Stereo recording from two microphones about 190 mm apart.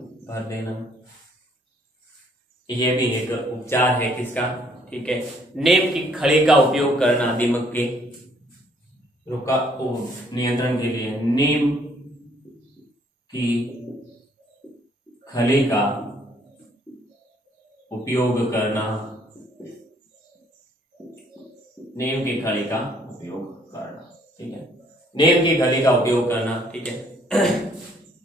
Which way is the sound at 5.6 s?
Centre (ahead or behind).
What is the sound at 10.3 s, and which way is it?
Speech, 20° left (ahead or behind).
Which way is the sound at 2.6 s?
15° left (ahead or behind).